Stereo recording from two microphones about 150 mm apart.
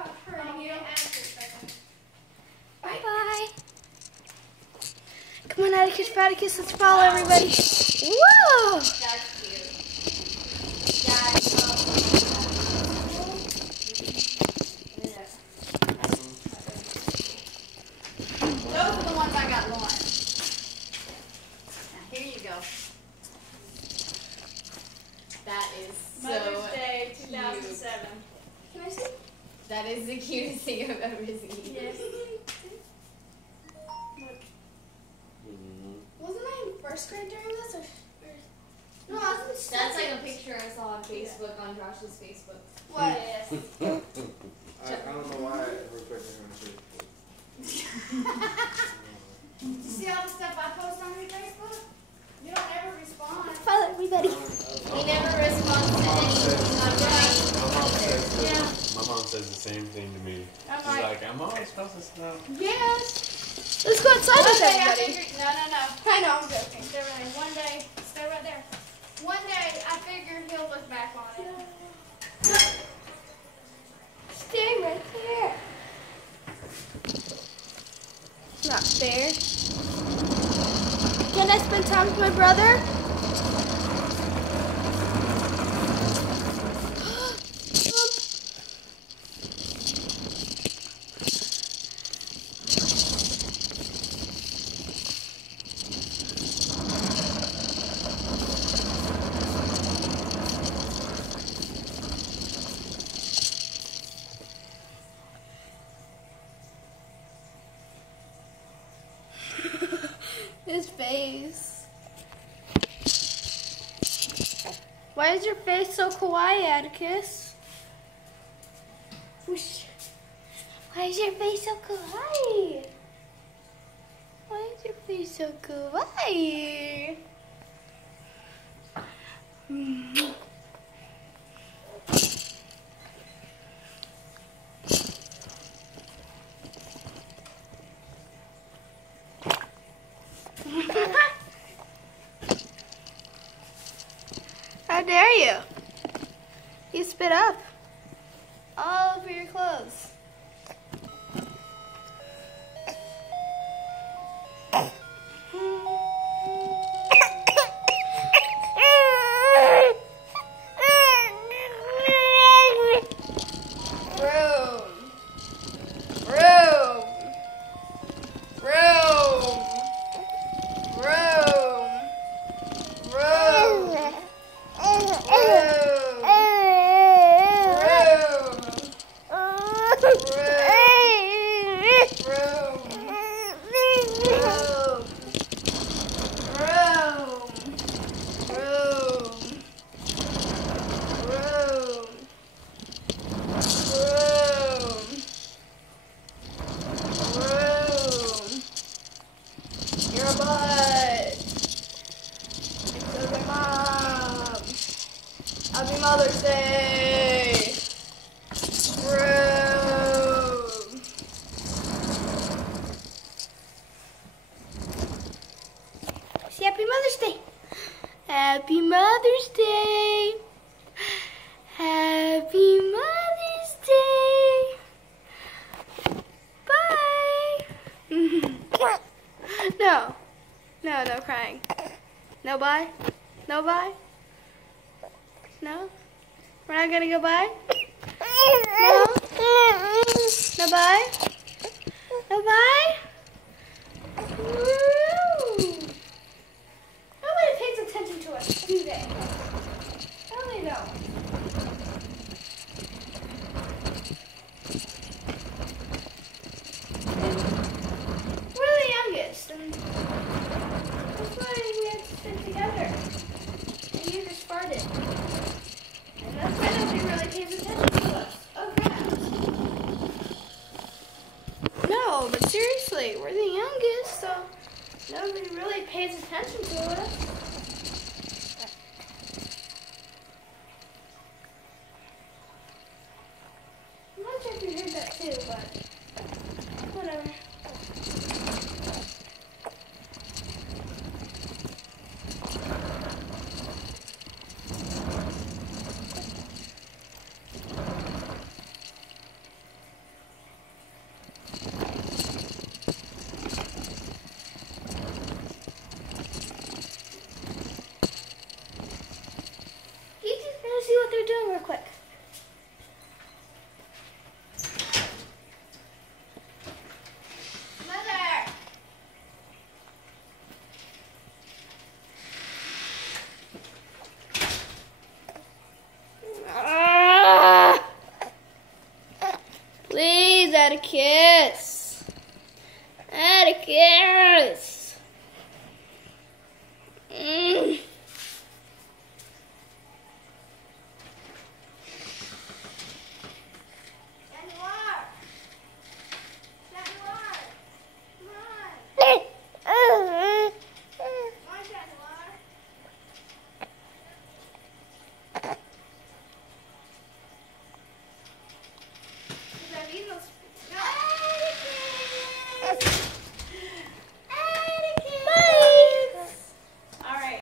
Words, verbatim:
Bye-bye. Come on, Atticus, Atticus, let's follow everybody. Whoa! That's cute. Those are the ones I got Lauren. Now, here you go. That is so Mother's Day two thousand seven. Can I see? That is the cutest thing I've ever seen. Yes. Wasn't I in first grade during this? Or, or, no, I was in second. That's like a picture I saw on Facebook, yeah. on Josh's Facebook. What? Yes. I, I don't know why I respected him on Facebook. Did you see all the stuff I post on your Facebook? You don't ever respond. Follow everybody. He never responds to anything on Facebook. Yeah. My mom says the same thing to me. I'm She's like, like, I'm always posting stuff. Yes. Let's go outside with everybody. Figured, no, no, no. I know, I'm joking. Stay right there. One day, stay right there. One day, I figured he'll look back on it. Yeah. Stay right there. It's not fair. Can I spend time with my brother? His face. Why is your face so kawaii, Atticus? Whoosh. Why is your face so kawaii? Why is your face so kawaii? Mm-hmm. How dare you? You spit up all over your clothes. Whoa. You're a butt. It's Ugly Mom. Happy Mother's Day. Rude. Say Happy Mother's Day. Happy Mother's Day. Happy Mother's Day. Bye. No. No, no crying. No bye? No bye? No? We're not gonna go bye? No? No bye? No bye? Nobody pays attention to us, do they? No, they don't. We're the youngest, and that's why we have to sit together. And you just farted. And that's why nobody really pays attention to us. Oh, crap. No, but seriously, we're the youngest, so nobody really pays attention to us. I'm not sure if you heard that too, but whatever. See what they're doing real quick. Mother! Ah! Please, add a kiss. Add a kiss. Mm.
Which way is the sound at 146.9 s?
10° right (ahead or behind).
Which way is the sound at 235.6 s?
10° left (ahead or behind).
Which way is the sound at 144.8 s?
10° right (ahead or behind).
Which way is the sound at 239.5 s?
20° right (ahead or behind).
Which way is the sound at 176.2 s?
20° right (ahead or behind).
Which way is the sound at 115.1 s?
25° left (ahead or behind).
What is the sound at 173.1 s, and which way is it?
Babbling, 15° right (ahead or behind).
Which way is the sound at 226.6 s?
10° left (ahead or behind).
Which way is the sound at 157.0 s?
15° right (ahead or behind).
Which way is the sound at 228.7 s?
10° right (ahead or behind).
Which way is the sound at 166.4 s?
10° right (ahead or behind).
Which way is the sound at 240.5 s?
5° right (ahead or behind).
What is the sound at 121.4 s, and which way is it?
A child's voice, 10° right (ahead or behind).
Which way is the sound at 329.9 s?
40° left (ahead or behind).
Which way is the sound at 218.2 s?
15° left (ahead or behind).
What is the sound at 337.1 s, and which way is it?
Babbling, 40° left (ahead or behind).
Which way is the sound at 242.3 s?
10° left (ahead or behind).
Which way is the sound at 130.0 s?
10° left (ahead or behind).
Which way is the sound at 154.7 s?
15° right (ahead or behind).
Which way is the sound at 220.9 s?
5° left (ahead or behind).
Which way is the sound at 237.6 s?
10° right (ahead or behind).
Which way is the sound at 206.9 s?
Centre (ahead or behind).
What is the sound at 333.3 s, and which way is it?
Child singing, 40° left (ahead or behind).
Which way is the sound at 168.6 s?
15° right (ahead or behind).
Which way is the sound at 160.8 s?
15° right (ahead or behind).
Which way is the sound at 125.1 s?
5° left (ahead or behind).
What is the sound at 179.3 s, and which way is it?
Baby cry, 20° right (ahead or behind).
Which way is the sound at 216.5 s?
15° left (ahead or behind).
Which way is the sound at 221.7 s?
10° left (ahead or behind).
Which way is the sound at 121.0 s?
5° left (ahead or behind).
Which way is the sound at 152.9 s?
20° right (ahead or behind).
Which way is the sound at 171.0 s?
10° right (ahead or behind).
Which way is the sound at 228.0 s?
10° left (ahead or behind).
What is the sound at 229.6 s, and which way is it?
A woman's voice, 5° left (ahead or behind).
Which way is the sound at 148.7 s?
10° right (ahead or behind).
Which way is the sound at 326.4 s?
55° left (ahead or behind).